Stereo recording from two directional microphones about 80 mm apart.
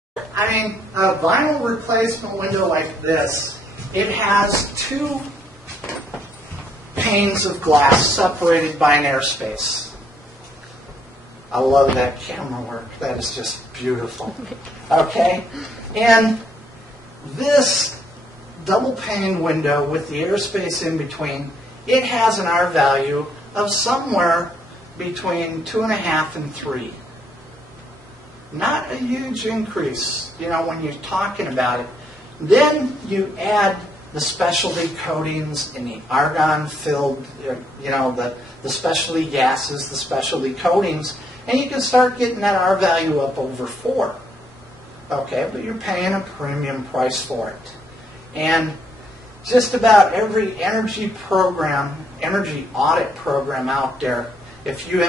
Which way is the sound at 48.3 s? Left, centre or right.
Centre.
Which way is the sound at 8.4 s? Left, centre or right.
Right.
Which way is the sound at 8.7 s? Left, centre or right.
Centre.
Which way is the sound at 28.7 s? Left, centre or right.
Centre.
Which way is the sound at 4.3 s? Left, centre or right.
Right.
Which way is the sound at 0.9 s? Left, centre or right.
Right.